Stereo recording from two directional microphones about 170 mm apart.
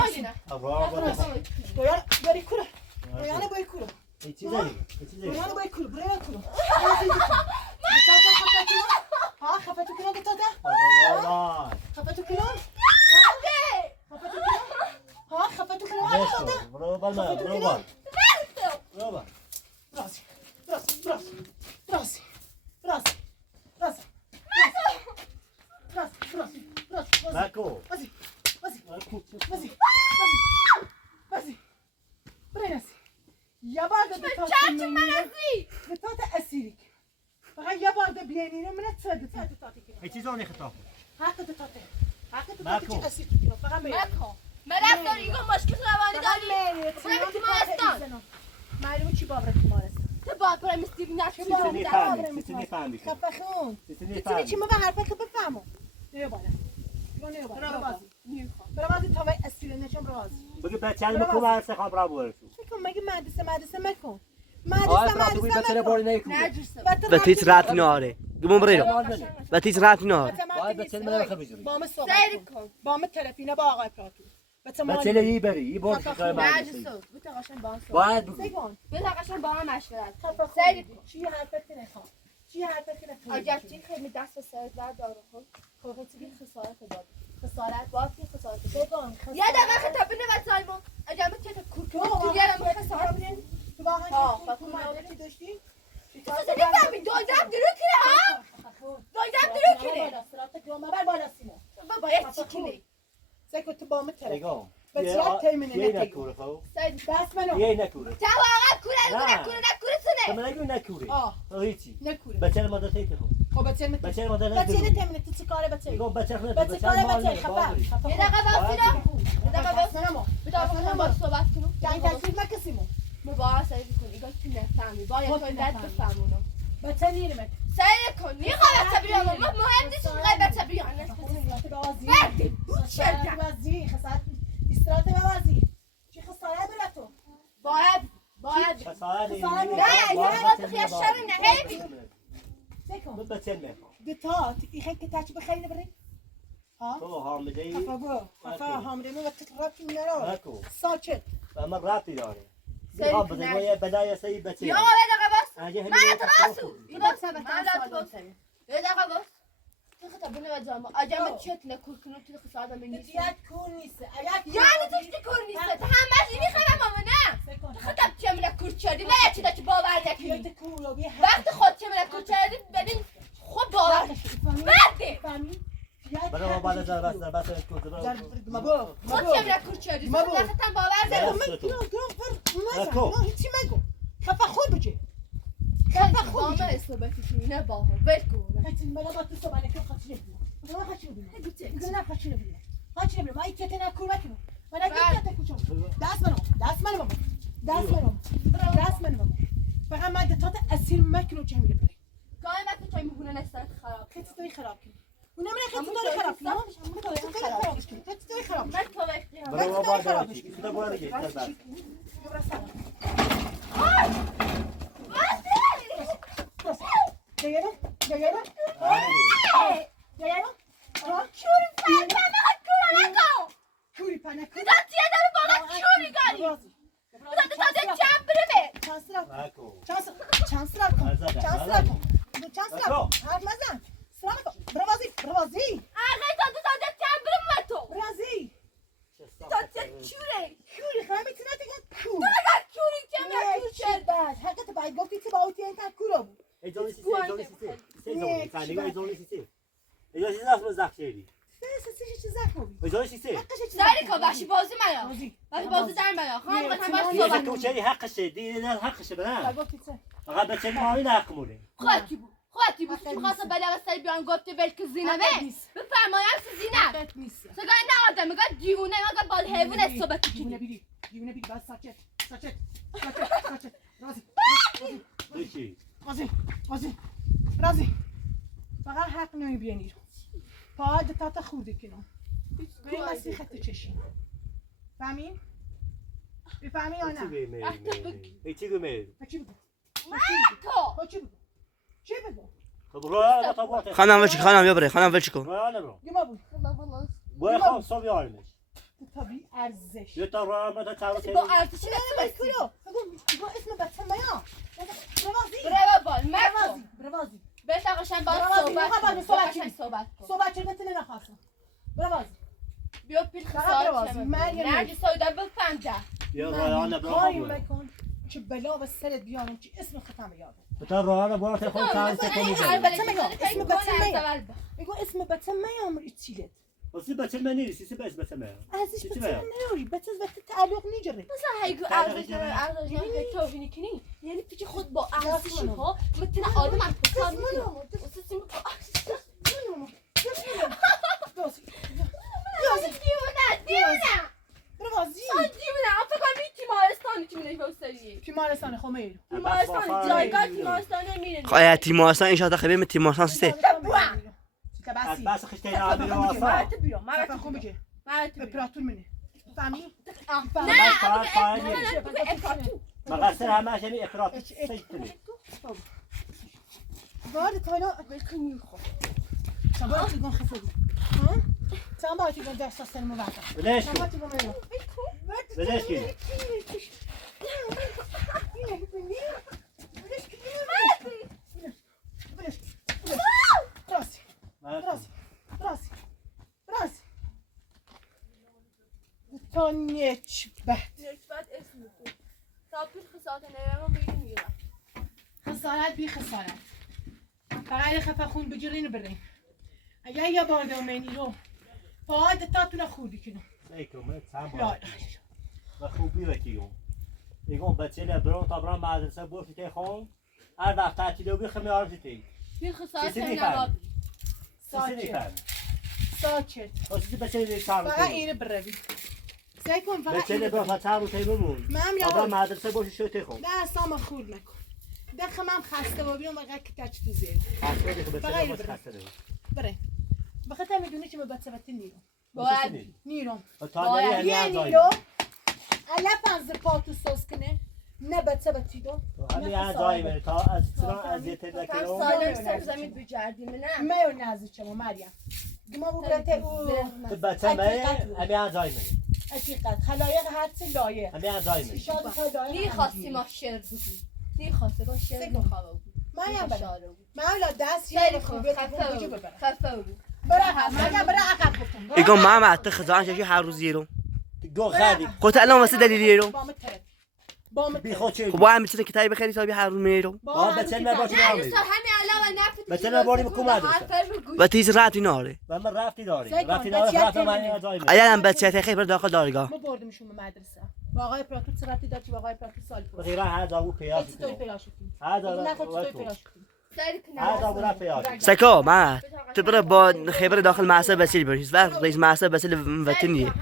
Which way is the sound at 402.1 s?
90° left.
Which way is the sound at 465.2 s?
5° right (ahead or behind).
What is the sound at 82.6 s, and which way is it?
A child's voice, 50° left (ahead or behind).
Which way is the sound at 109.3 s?
45° left (ahead or behind).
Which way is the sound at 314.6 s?
30° left (ahead or behind).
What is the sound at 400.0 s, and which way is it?
A woman's voice, 90° left.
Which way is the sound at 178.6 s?
40° left (ahead or behind).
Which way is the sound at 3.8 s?
25° left (ahead or behind).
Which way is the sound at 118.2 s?
45° left (ahead or behind).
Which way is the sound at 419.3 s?
65° left (ahead or behind).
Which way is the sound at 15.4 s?
40° left (ahead or behind).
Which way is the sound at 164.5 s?
40° left (ahead or behind).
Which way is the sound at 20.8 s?
35° left (ahead or behind).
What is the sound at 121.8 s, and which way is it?
Child singing, 25° left (ahead or behind).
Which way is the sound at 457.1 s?
55° left (ahead or behind).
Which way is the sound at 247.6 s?
5° right (ahead or behind).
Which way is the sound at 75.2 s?
10° left (ahead or behind).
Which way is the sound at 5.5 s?
40° left (ahead or behind).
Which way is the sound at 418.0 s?
55° left (ahead or behind).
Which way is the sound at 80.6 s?
55° left (ahead or behind).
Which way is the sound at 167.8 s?
40° left (ahead or behind).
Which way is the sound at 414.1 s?
90° left.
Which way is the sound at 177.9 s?
20° left (ahead or behind).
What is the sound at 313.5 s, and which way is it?
Speech, 30° left (ahead or behind).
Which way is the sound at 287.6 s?
30° left (ahead or behind).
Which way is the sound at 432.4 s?
30° left (ahead or behind).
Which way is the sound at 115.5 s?
10° left (ahead or behind).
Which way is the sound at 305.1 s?
45° left (ahead or behind).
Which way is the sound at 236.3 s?
5° right (ahead or behind).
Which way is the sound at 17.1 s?
20° left (ahead or behind).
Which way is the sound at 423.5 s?
50° left (ahead or behind).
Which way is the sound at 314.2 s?
45° left (ahead or behind).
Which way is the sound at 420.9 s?
20° left (ahead or behind).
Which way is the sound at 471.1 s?
60° left (ahead or behind).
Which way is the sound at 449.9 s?
55° left (ahead or behind).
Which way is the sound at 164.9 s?
40° left (ahead or behind).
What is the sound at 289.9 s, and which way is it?
Speech, 35° left (ahead or behind).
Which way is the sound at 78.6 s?
30° left (ahead or behind).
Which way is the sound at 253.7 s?
40° left (ahead or behind).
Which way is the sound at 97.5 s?
40° left (ahead or behind).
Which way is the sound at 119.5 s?
40° left (ahead or behind).